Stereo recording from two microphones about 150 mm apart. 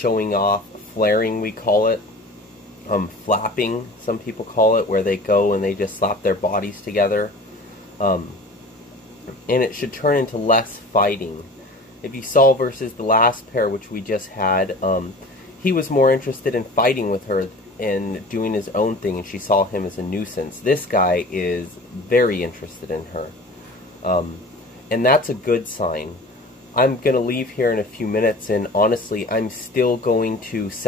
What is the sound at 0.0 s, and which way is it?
Speech, 75° left (ahead or behind).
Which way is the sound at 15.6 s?
70° left (ahead or behind).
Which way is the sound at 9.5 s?
70° left (ahead or behind).